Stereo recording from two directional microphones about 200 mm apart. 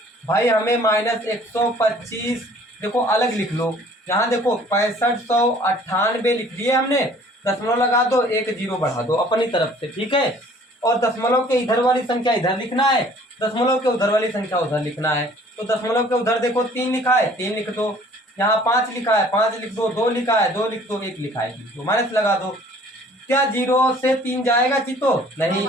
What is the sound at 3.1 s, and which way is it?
A man's voice, 15° left (ahead or behind).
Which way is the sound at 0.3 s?
15° left (ahead or behind).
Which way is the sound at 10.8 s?
15° left (ahead or behind).